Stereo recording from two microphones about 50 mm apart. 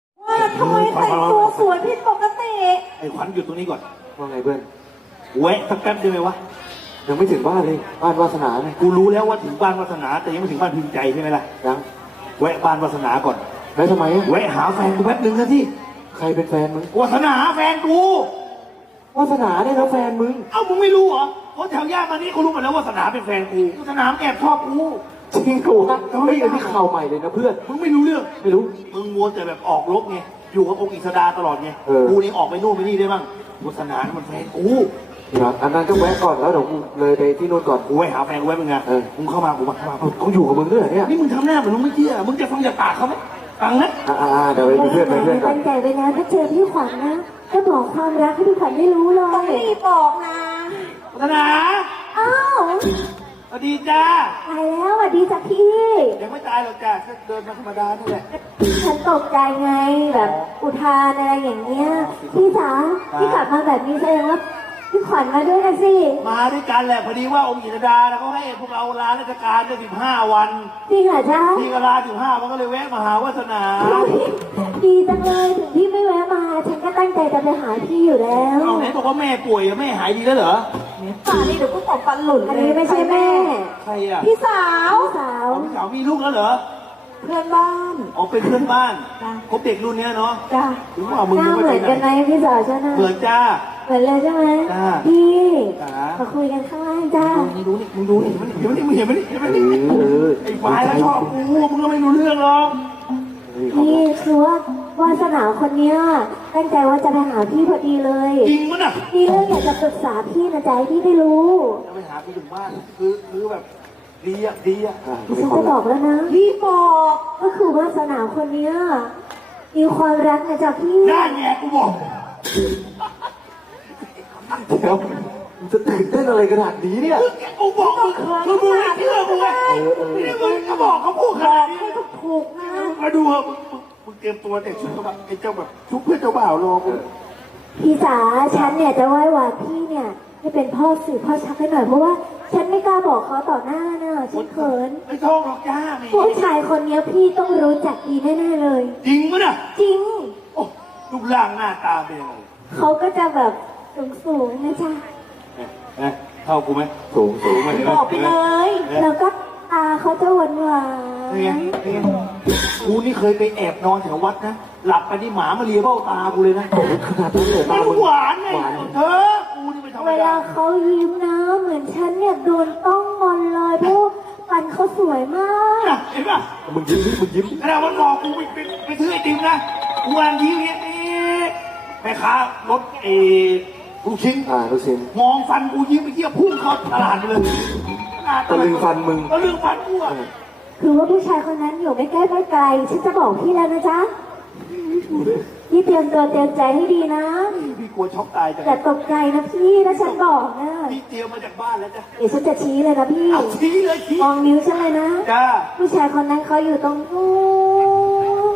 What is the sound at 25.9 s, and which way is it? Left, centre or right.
A man's voice, centre.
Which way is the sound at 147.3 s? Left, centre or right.
Centre.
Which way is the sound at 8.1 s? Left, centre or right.
Centre.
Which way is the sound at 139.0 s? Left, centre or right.
Centre.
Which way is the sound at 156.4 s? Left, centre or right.
Centre.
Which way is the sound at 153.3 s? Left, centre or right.
Centre.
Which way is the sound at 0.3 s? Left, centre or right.
Centre.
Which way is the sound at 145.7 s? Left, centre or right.
Right.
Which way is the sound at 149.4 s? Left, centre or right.
Centre.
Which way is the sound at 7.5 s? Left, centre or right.
Centre.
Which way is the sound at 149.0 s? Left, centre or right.
Centre.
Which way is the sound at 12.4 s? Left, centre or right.
Centre.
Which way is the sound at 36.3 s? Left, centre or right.
Centre.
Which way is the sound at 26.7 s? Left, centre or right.
Centre.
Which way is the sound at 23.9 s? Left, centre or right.
Centre.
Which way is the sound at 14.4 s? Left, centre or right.
Centre.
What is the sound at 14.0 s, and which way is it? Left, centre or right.
Speech, left.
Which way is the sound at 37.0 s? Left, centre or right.
Centre.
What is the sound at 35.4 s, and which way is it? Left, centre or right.
A man's voice, centre.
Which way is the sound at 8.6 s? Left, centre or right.
Centre.